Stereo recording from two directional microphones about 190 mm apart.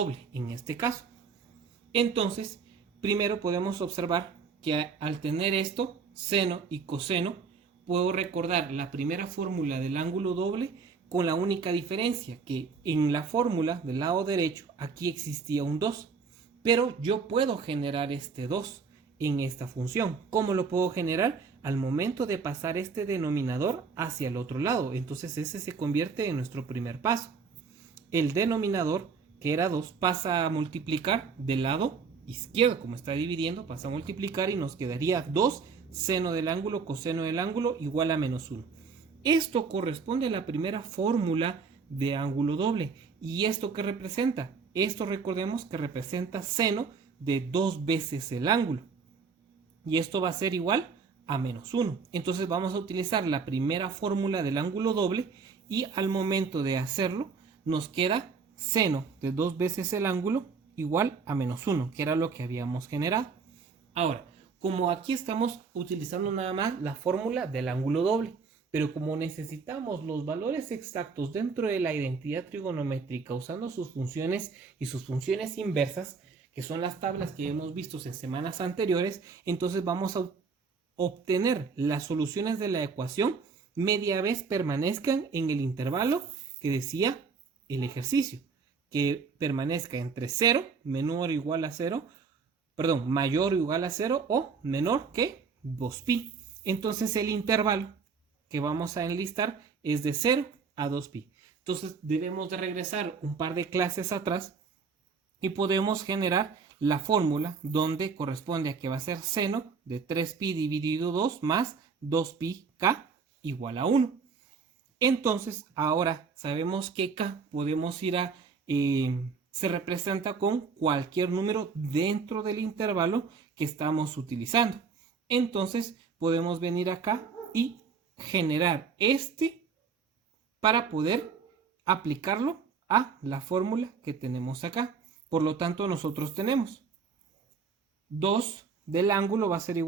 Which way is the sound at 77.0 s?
40° right (ahead or behind).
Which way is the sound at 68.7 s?
10° right (ahead or behind).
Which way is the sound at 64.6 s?
30° right (ahead or behind).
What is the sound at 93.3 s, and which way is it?
Speech, 20° right (ahead or behind).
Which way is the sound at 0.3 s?
20° right (ahead or behind).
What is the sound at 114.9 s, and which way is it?
Speech, 15° right (ahead or behind).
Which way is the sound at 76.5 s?
20° right (ahead or behind).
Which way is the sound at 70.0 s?
15° right (ahead or behind).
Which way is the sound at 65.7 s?
45° right (ahead or behind).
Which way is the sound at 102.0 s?
45° right (ahead or behind).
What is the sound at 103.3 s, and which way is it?
Speech, 20° right (ahead or behind).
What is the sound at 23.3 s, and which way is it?
Speech, 15° right (ahead or behind).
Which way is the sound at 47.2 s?
25° right (ahead or behind).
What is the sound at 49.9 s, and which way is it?
Speech, 20° right (ahead or behind).